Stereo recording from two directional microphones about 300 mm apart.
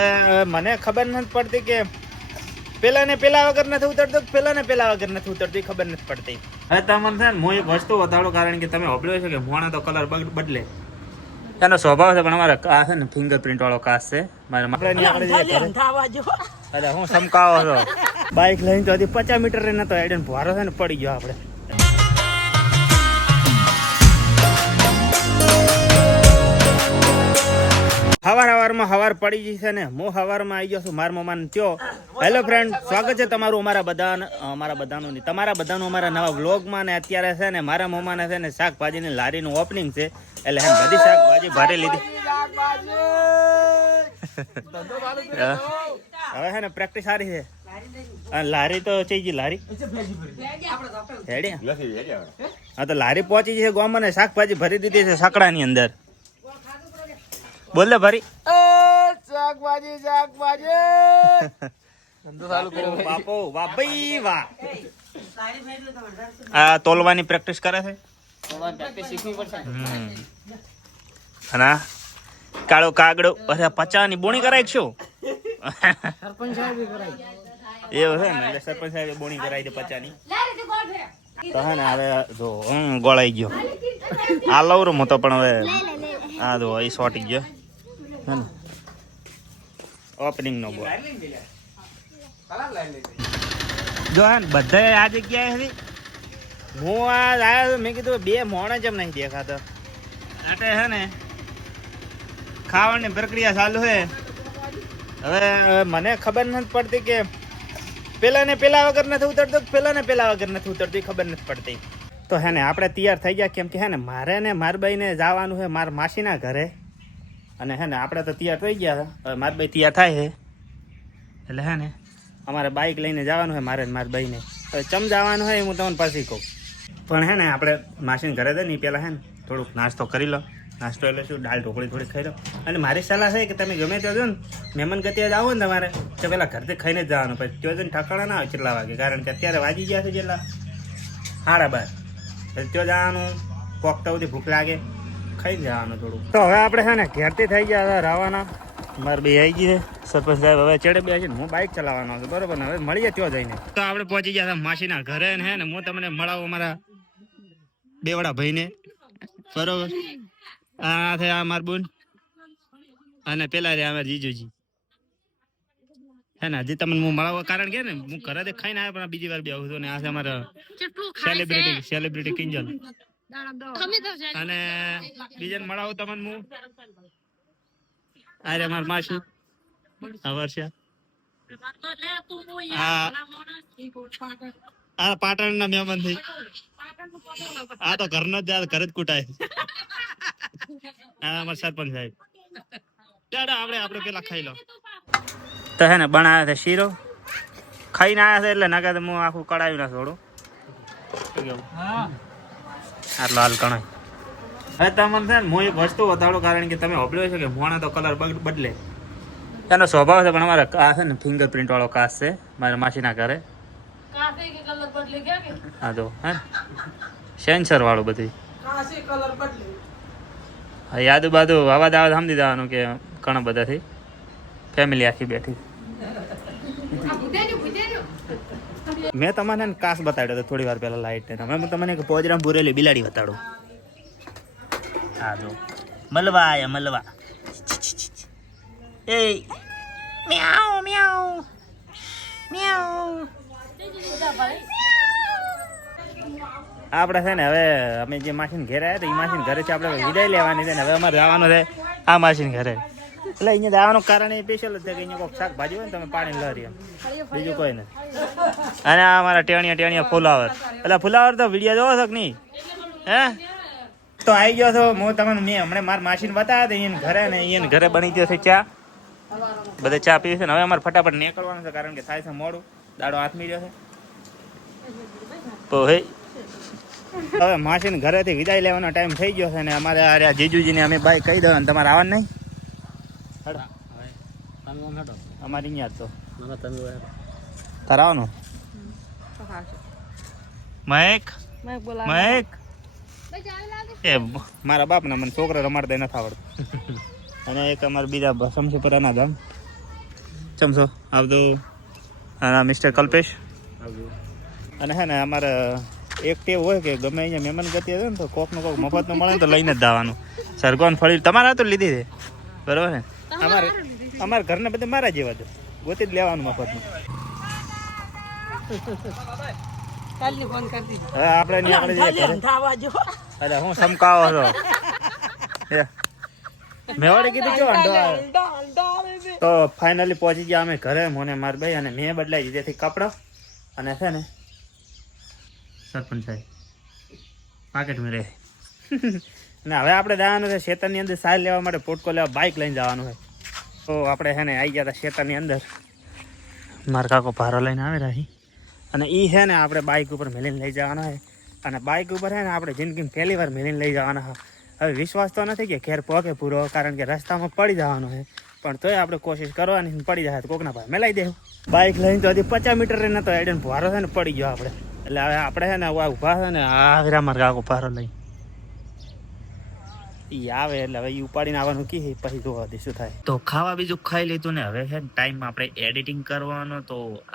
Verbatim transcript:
મને ખબર નથી પડતી કે પેલા ને પેલા વગર નથી ઉતરતું, પેલા ને પેલા વગર નથી ઉતરતી, ખબર નથી પડતી. હવે તમને છે ને હું એક વસ્તુ બતાડું, કારણ કે તમે હોબળ્યો છે કે મોણા તો કલર બદલે, એનો સ્વભાવ છે. પણ અમારે આ છે ને ફિંગરપ્રિન્ટ વાળો કાચ છે. અરે હું સમકાવો છો બાઈક લઈને તો હજી પચાસ મીટર ને તો એડન ભારો છે ને પડી ગયો આપણે. હવાર હવારમાં હવાર પડી ગઈ છે ને હું હવારમાં આવી ગયો છું મારા મમ્માને ત્યો. હેલો ફ્રેન્ડ, સ્વાગત છે તમારું અમારા બધા અમારા બધાનું નહીં તમારા બધાનું અમારા નવા વ્લોગમાં. ને અત્યારે છે ને મારા મમ્માને છે ને શાકભાજીની લારીનું ઓપનિંગ છે, એટલે એમ બધી શાકભાજી ભારે લીધી. હવે છે ને પ્રેક્ટિસ સારી છે. લારી તો ચઈ ગઈ, લારી હા તો લારી પહોંચી ગઈ છે ગામમાં ને શાકભાજી ભરી દીધી છે સાકડાની અંદર. બોલ લે ભરી શાકભાજી શાકભાજી બાપો વાહ ભાઈ વાહ. આ તોલવાની પ્રેક્ટિસ કરે છે અને કાળો કાગડો અરે પચાની બોણી કરાય છો સરપંચ સાહેબ એવું છે ને, એટલે સરપંચ સાહેબ બોણી કરાવી દે પચાની તો હે ને. હવે જો હમ ગોળાઈ ગયો આ લવરો હું તો, પણ હવે આ જો એ સોટી ગયો હે ને ઓપનિંગ નો બોલ. જો હે ને બધા આ જગ્યાએ હતી હું આ આવ્યો મેં કીધું બે મોણ જ એમ નહીં દેખાતો. એટલે હે ને ખાવાની પ્રક્રિયા ચાલુ છે. હવે મને ખબર નથી પડતી કે પેલા ને પેલા વગર નથી ઉતરતું, પેલા ને પેલા વગર નથી ઉતરતી, ખબર નથી પડતી. તો હે ને આપણે તૈયાર થઈ ગયા, કેમ કે હે ને મારે ને માર બાઈને જવાનું છે મારા માસીના ઘરે. અને હે ને આપણે તો તૈયાર થઈ ગયા, હવે માર બાઈ તૈયાર થાય છે એટલે હે ને અમારે બાઇક લઈને જવાનું છે મારે માર બાઈને. હવે ચમ જવાનું હોય હું તમને પાછી કહું, પણ હે ને આપણે માસીને ઘરે દે ને પહેલાં હે ને થોડુંક નાસ્તો કરી લો. નાસ્તો એટલે શું, દાળ ઢોકળી થોડી ખાઈ લો. અને મારી સલાહ છે કે તમે ગમે ત્યાં જો ને મહેમાન ગતિએ જ આવો ને તમારે તો પહેલાં ઘરથી ખાઈને જ જવાનું, પછી ત્યાં જઈને ઠકાણા ના આવે કેટલા વાગે, કારણ કે અત્યારે વાગી ગયા છે જેટલા સાડા બાર. પછી ત્યાં જવાનું પોકતા સુધી ભૂખ લાગે, ખાઈ જવાનું થોડું. તો હવે આપણે છે ને ઘેરથી થઈ ગયા હતા રવાના. મારે બે આવી ગઈ છે સરપંચ સાહેબ હવે ચડે બે છે ને હું બાઇક ચલાવવાનો છું બરોબર ને. હવે મળીએ ત્યાં જઈને. તો આપણે પહોંચી ગયા હતા માસીના ઘરે ને હે ને હું તમને મળાવું મારા બેવડા ભાઈને બરોબર. આ થયા માર બોન અને પેલા રે અમારા જીજુજી હે ને. હજી તમને હું મળાવવા કારણ કે ને હું ઘરે ખાઈને આવ્યો પણ બીજી વાર બી આવું છું. ને આ છે અમારા સેલિબ્રિટી સેલિબ્રિટી કિંજલ. અને બીજાને મળાવું તમને હું અરે અમાર માસી વર્ષા આ પાટણ ના મહેમાન થઈ. આ તો ઘર નો જ ઘર જ કૂટાય. આ અમાર સરપંચ સાહેબ ડાડા આપણે આપણે પેલા ખાઈ લો તો હે ને બનાવ્યા છે શીરો ખાઈને આવ્યા છે એટલે નાકા તો હું આખું કડાયું ના થોડું હા આટલો હાલ કણાય હવે તમને છે ને હું એક વસ્તુ બતાડું કારણ કે તમે હોબળ્યો છે કે મોણા તો કલર બદલે એનો સ્વભાવ છે પણ અમારે આ છે ને ફિંગરપ્રિન્ટ વાળો કાચ છે મારા માસીના ઘરે હા તો હે સેન્સર વાળું બધી યાદ બાજુ અવાજ આવે સમજી જવાનું કે ઘણા બધાથી ફેમિલી આખી બેઠી મેં તમને કાચ બતાડ્યો હતો થોડી વાર પહેલા લાઈટ ને હવે હું તમને એક પોજરામ ભૂરેલી બિલાડી બતાડું હા જો મલવા આયા મલવા એ મ્યાઉ મ્યાઉ મ્યાઉ આપણે છે ને હવે અમે જે માસીને ઘરે આવ્યા હતા એ માસીને ઘરે છે આપણે વિદાય લેવાની છે ને હવે અમારે જવાનું છે આ માસીને ઘરે એટલે અહીંયા જવાનું કારણ એ સ્પેશિયલ જ છે કે અહીંયા કોઈક શાકભાજી હોય ને તમે પાણી લહરી બીજું કોઈ નહીં અને આ અમારા ટેણિયા ટેણિયા ફુલાવર એટલે ફુલાવર તો વિડીયો જોવો છો કે નહીં હે તો આવી ગયો છો હું તમને મેં હમણાં મારા માસીને બતાવ્યા હતા અહીંયા ઘરે ને અહીંયા ઘરે બની ગયો છે ચા બધા ચા પીવી છે ને હવે અમારે ફટાફટ નીકળવાનું છે કારણ કે થાય છે મોડું દાડો હાથમી રહ્યો છે તો હે હવે માસીને ઘરેથી વિદાય લેવાનો ટાઈમ થઈ ગયો છે ને અમારે આ જીજુજીને અમે ભાઈ કહી દેવાનું તમારે આવવાનું નહીં અમારે અહીંયા જ તો તારે આવવાનું મહેક મહેક એ મારા બાપના મને છોકરા રમાડતા નથી આવડતું અને એક અમારા બીજા સમસુપરાના ગામ ચમસો આવજો અને મિસ્ટર કલ્પેશ અને હે ને અમારે એક ટેવ હોય કે ગમે અહીંયા મહેમાન ગતિ હશે ને તો કોકનું કોક મફતનું મળે તો લઈને જ દાવાનું સરગોન ફળી તમારા તો લીધી છે બરાબર ને અમારે અમારા ઘરના બધા મારા જેવા છે ગોતી જ લેવાનું મફતનું હવે આપણે નીકળી જઈએ અરે હું સમકાવો છો મેવાડે કીધું કેવો અંડો તો ફાઇનલી પહોંચી ગયા અમે ઘરે મને માર ભાઈ અને મેં બદલાઈ દીધેથી કપડા અને છે ને સરપંચ સાહેબ પાકેટ મેં રહે ને હવે આપણે જવાનું છે ખેતરની અંદર સાર લેવા માટે પોટકો લેવા બાઇક લઈને જવાનું છે તો આપણે છે ને આવી ગયા હતા ખેતરની અંદર મારા કાકો ભારો લઈને આવેલા અહીં અને એ છે ને આપણે બાઇક ઉપર મેલીને લઈ જવાના છે અને બાઇક ઉપર છે ને આપણે જિંદગીમાં પહેલી વાર મેલીને લઈ જવાના છે હવે વિશ્વાસ તો નથી કે ખેર પોકે પૂરો કારણ કે રસ્તામાં પડી જવાનો છે પણ તોય આપણે કોશિશ કરવાની પડી જાય તો કોકના ભાઈ મેલાઈ દેવું બાઇક લઈને તો હજી પચાસ મીટર નતો એડન ભારો છે ને પડી ગયો આપણે એટલે હવે આપણે છે ને ઊભા છે ને આ મારા કાકો ભારો લઈ એ આવે એટલે હવે એ ઉપાડીને આવવાનું કી પછી જોવા દે શું થાય તો ખાવા બીજું ખાઈ લીધું ને હવે છે ટાઈમ આપણે એડિટિંગ કરવાનો તો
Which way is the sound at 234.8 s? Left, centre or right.
Right.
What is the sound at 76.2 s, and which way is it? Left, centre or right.
Speech, centre.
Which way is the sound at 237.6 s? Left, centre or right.
Centre.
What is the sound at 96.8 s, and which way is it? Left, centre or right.
Speech, centre.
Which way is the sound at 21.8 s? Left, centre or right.
Centre.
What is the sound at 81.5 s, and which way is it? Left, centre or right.
Speech, centre.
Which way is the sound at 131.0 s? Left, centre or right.
Left.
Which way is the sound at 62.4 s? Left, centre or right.
Centre.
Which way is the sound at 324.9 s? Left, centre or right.
Left.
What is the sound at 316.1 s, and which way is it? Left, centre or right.
Speech, centre.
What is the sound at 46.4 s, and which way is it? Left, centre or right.
Speech, centre.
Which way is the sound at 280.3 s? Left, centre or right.
Centre.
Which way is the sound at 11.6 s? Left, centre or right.
Centre.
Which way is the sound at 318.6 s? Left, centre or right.
Centre.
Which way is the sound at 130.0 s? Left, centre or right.
Centre.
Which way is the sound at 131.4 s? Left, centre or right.
Centre.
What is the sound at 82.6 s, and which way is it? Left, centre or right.
Speech, left.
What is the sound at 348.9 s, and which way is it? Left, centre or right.
Speech, centre.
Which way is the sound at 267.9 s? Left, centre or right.
Centre.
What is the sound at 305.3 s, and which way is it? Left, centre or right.
Speech, left.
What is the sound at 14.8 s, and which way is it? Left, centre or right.
Speech, centre.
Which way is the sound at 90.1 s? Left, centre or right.
Centre.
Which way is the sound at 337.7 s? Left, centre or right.
Centre.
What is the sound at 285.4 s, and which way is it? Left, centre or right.
A man's voice, centre.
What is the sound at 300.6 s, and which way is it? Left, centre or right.
Speech, centre.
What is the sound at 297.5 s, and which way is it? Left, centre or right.
Speech, left.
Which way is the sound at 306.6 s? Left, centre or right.
Centre.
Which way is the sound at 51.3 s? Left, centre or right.
Centre.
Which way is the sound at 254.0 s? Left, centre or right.
Left.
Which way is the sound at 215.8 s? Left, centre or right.
Centre.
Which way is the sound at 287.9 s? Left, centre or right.
Centre.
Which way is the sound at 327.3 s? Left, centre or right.
Centre.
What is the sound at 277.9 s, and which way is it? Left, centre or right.
Speech, left.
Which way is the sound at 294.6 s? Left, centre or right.
Left.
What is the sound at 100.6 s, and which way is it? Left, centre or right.
Speech, centre.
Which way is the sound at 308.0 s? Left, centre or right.
Left.